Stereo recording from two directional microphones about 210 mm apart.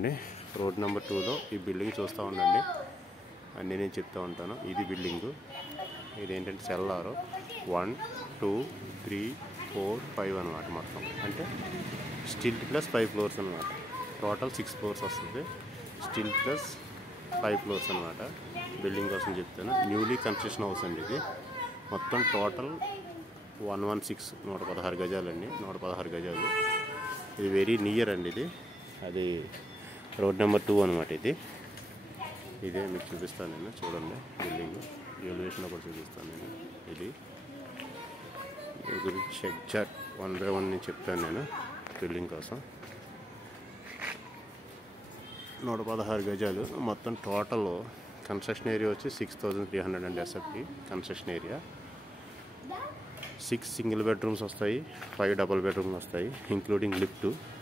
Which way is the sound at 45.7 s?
Centre (ahead or behind).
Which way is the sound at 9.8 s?
Centre (ahead or behind).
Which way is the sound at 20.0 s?
5° right (ahead or behind).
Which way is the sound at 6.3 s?
Centre (ahead or behind).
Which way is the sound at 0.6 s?
20° left (ahead or behind).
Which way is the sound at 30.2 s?
5° right (ahead or behind).